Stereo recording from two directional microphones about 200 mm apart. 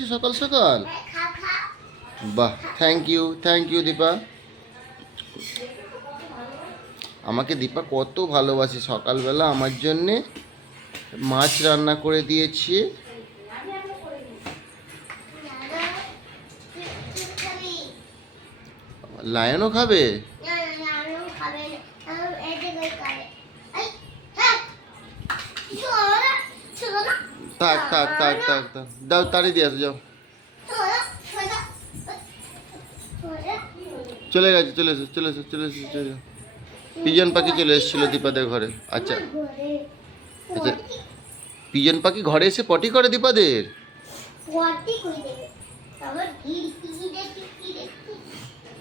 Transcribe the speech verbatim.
সকাল সকাল বাহ, thank you thank you Dipa. আমাকে দীপা কত ভালোবাসে। সকালবেলা আমার জন্যে মাছ রান্না করে দিয়েছে। লায়নও খাবে? থাক থাক থাক থাক থাক দাও, তাড়ি দিয়ে আসো, যাও। চলে গেছে, চলে এসো চলে এসো চলে এসো চলে পিজন পাখি চলে এসেছিল দীপাদের ঘরে। আচ্ছা আচ্ছা, পিজন পাখি ঘরে এসে পটি করে দীপাদের?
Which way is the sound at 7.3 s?
5° right (ahead or behind).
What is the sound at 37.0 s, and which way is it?
A man's voice, centre (ahead or behind).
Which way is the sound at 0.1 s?
20° right (ahead or behind).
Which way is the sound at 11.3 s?
15° right (ahead or behind).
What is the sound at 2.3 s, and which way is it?
A man's voice, 15° right (ahead or behind).